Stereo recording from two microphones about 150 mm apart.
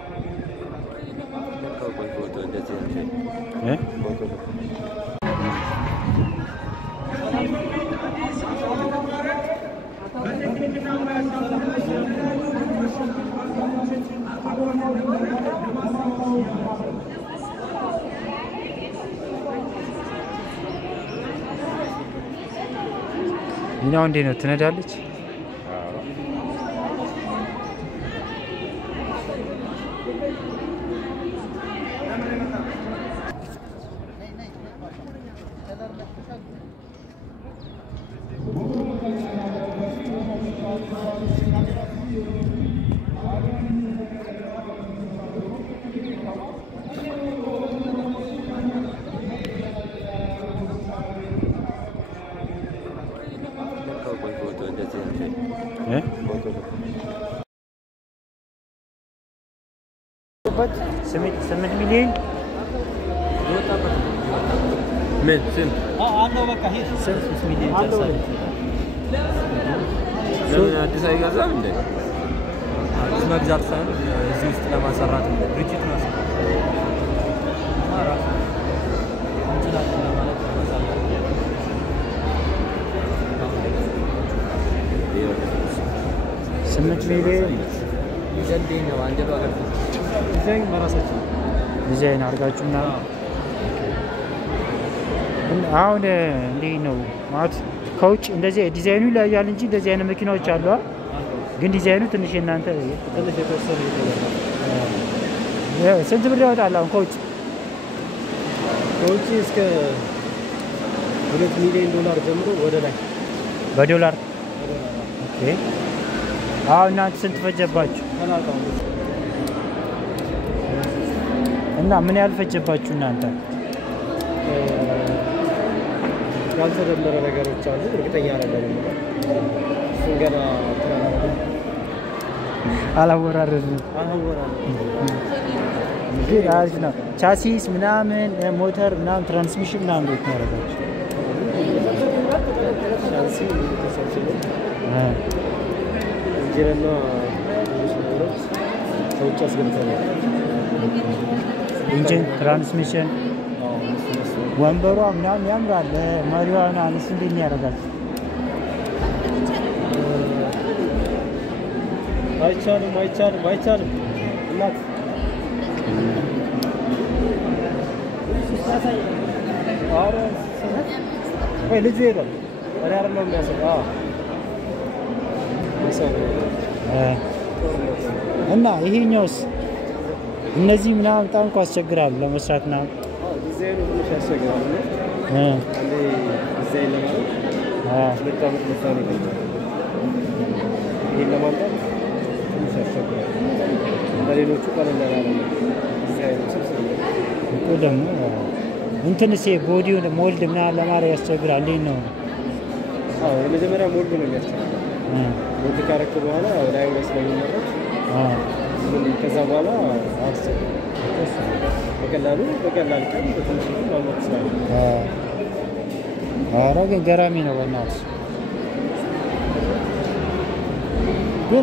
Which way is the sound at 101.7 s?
5° right (ahead or behind).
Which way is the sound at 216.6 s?
55° right (ahead or behind).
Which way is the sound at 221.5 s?
45° right (ahead or behind).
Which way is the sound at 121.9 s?
25° right (ahead or behind).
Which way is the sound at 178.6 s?
55° right (ahead or behind).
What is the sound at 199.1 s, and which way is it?
Speech, 70° right (ahead or behind).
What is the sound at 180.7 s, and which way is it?
Speech, 45° right (ahead or behind).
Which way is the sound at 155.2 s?
25° right (ahead or behind).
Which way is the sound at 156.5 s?
35° right (ahead or behind).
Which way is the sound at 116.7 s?
20° right (ahead or behind).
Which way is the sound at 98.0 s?
5° left (ahead or behind).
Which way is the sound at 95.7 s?
15° right (ahead or behind).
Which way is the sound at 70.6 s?
25° right (ahead or behind).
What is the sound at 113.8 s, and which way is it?
Speech, 5° right (ahead or behind).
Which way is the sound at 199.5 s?
60° right (ahead or behind).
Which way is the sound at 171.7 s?
15° right (ahead or behind).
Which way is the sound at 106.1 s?
25° right (ahead or behind).